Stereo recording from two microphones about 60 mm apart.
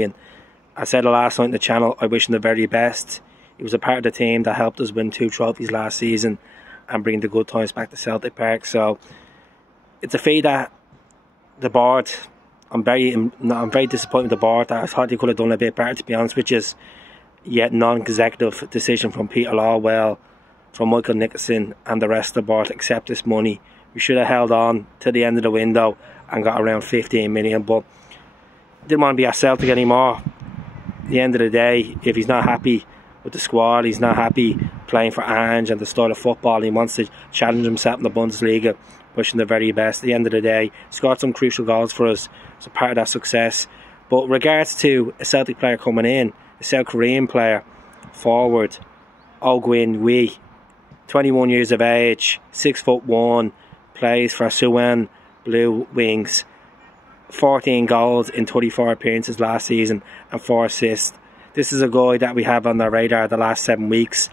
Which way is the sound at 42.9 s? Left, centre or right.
Right.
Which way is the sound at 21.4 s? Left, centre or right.
Right.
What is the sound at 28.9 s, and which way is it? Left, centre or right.
Speech, right.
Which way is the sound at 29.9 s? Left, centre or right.
Right.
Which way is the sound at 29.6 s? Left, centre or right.
Right.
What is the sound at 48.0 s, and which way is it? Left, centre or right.
Speech, right.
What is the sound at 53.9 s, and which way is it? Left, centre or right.
Speech, right.